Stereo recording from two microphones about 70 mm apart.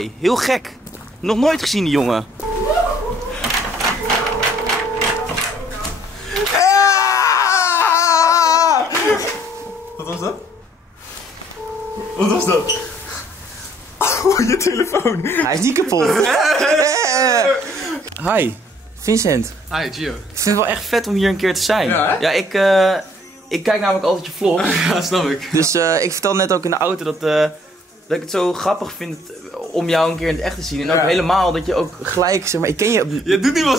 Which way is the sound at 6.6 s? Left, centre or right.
Left.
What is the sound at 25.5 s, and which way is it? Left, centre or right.
Speech, right.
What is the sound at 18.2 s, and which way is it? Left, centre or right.
Speech, right.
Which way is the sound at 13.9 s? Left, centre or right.
Left.